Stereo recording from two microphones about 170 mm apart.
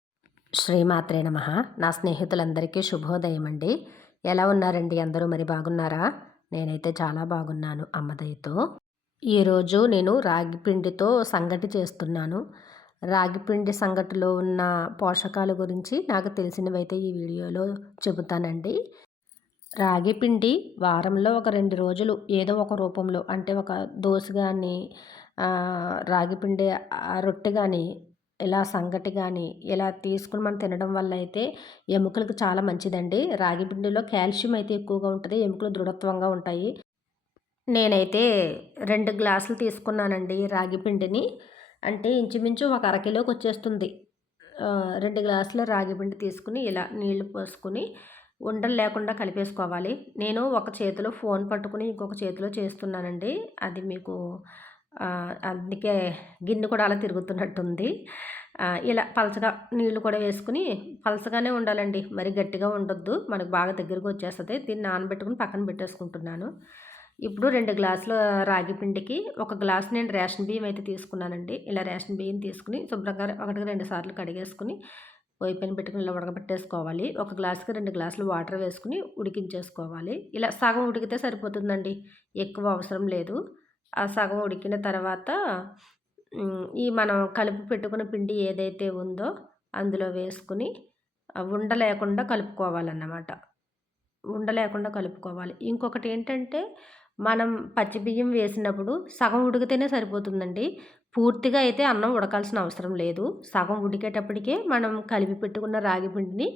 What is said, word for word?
శ్రీమాత్రే నమః. నా స్నేహితులందరికీ శుభోదయం అండి. ఎలా ఉన్నారండి అందరూ? మరి బాగున్నారా? నేనైతే చాలా బాగున్నాను అమ్మ దయతో. ఈరోజు నేను రాగి పిండితో సంగటి చేస్తున్నాను. రాగి పిండి సంగటిలో ఉన్న పోషకాల గురించి నాకు తెలిసినవైతే ఈ వీడియోలో చెబుతానండి. రాగి పిండి వారంలో ఒక రెండు రోజులు ఏదో ఒక రూపంలో, అంటే ఒక దోశ కానీ, రాగి పిండి రొట్టె కానీ, ఇలా సంగటి కానీ ఇలా తీసుకుని మనం తినడం వల్ల అయితే ఎముకలకు చాలా మంచిదండి. రాగి పిండిలో కాల్షియం అయితే ఎక్కువగా ఉంటుంది, ఎముకలు దృఢత్వంగా ఉంటాయి. నేనైతే రెండు గ్లాసులు తీసుకున్నానండి రాగి పిండిని. అంటే ఇంచుమించు ఒక అరకిలోకి వచ్చేస్తుంది. రెండు గ్లాసుల రాగి పిండి తీసుకుని ఇలా నీళ్లు పోసుకుని ఉండలు లేకుండా కలిపేసుకోవాలి. నేను ఒక చేతిలో ఫోన్ పట్టుకుని ఇంకొక చేతిలో చేస్తున్నానండి. అది మీకు అందుకే గిన్నె కూడా అలా తిరుగుతున్నట్టుంది. ఇలా పలచగా నీళ్ళు కూడా వేసుకుని, పలచగానే ఉండాలండి, మరి గట్టిగా ఉండొద్దు, మనకు బాగా దగ్గరకు వచ్చేస్తుంది. దీన్ని నానబెట్టుకుని పక్కన పెట్టేసుకుంటున్నాను. ఇప్పుడు రెండు గ్లాసుల రాగి పిండికి ఒక గ్లాసు నేను రేషన్ బియ్యం అయితే తీసుకున్నానండి. ఇలా రేషన్ బియ్యం తీసుకుని శుభ్రంగా ఒకటికి రెండు సార్లు కడిగేసుకుని పొయ్యి పైన పెట్టుకుని ఇలా ఉడకబెట్టేసుకోవాలి. ఒక గ్లాసుకి రెండు గ్లాసులు వాటర్ వేసుకుని ఉడికించేసుకోవాలి. ఇలా సగం ఉడికితే సరిపోతుందండి, ఎక్కువ అవసరం లేదు. ఆ సగం ఉడికిన తర్వాత ఈ మనం కలిపి పెట్టుకున్న పిండి ఏదైతే ఉందో అందులో వేసుకుని ఉండ లేకుండా కలుపుకోవాలన్నమాట. ఉండ లేకుండా కలుపుకోవాలి. ఇంకొకటి ఏంటంటే, మనం పచ్చి బియ్యం వేసినప్పుడు సగం ఉడికితేనే సరిపోతుందండి. పూర్తిగా అయితే అన్నం ఉడకాల్సిన అవసరం లేదు. సగం ఉడికేటప్పటికే మనం కలిపి పెట్టుకున్న రాగి పిండిని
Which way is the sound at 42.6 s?
30° left (ahead or behind).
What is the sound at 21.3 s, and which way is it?
A woman's voice, 30° left (ahead or behind).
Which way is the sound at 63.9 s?
10° left (ahead or behind).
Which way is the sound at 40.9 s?
35° left (ahead or behind).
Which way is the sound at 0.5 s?
30° left (ahead or behind).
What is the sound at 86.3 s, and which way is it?
A woman's voice, centre (ahead or behind).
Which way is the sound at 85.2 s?
10° left (ahead or behind).